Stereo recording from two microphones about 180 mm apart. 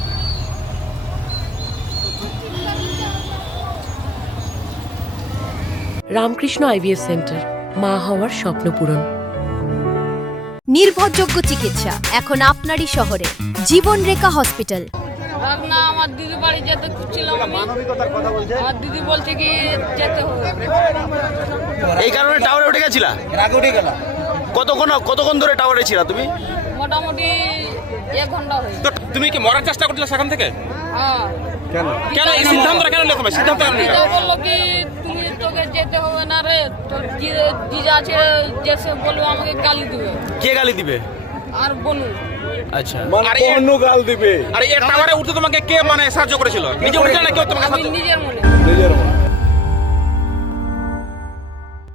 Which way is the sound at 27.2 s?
35° right (ahead or behind).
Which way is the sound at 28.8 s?
25° right (ahead or behind).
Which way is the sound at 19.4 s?
40° right (ahead or behind).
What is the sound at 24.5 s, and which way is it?
A man's voice, 30° left (ahead or behind).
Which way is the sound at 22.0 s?
30° left (ahead or behind).